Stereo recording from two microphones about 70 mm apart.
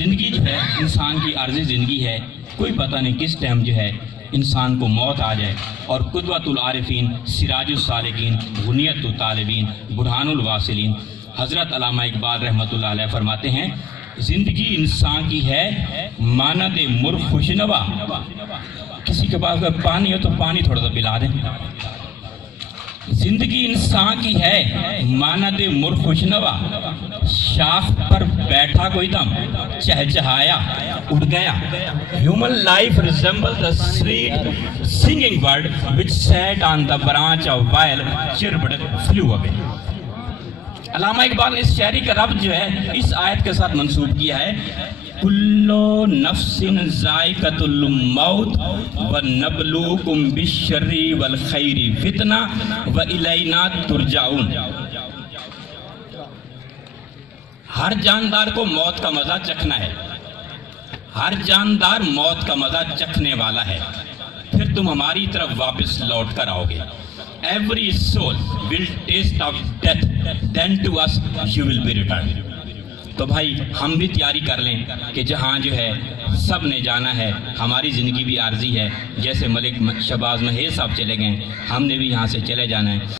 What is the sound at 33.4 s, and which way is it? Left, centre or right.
A man's voice, right.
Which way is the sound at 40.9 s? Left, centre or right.
Right.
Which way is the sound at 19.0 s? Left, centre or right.
Right.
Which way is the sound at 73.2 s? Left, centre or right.
Right.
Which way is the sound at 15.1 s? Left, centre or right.
Right.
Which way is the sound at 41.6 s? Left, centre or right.
Right.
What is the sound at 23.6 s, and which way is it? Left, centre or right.
A man's voice, right.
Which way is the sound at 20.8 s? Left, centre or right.
Right.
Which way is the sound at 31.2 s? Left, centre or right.
Right.